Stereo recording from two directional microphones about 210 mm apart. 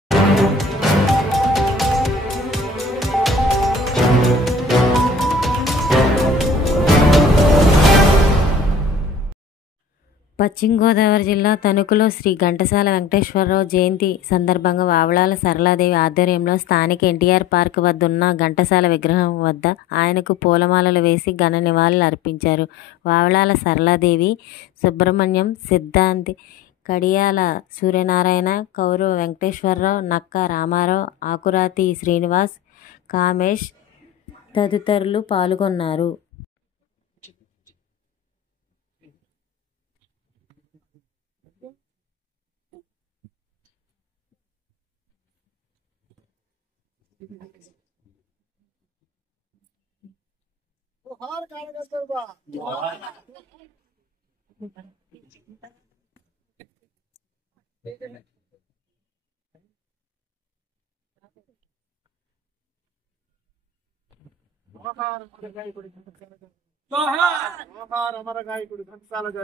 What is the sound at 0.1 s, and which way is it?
Music, centre (ahead or behind).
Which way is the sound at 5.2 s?
Centre (ahead or behind).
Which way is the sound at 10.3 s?
45° left (ahead or behind).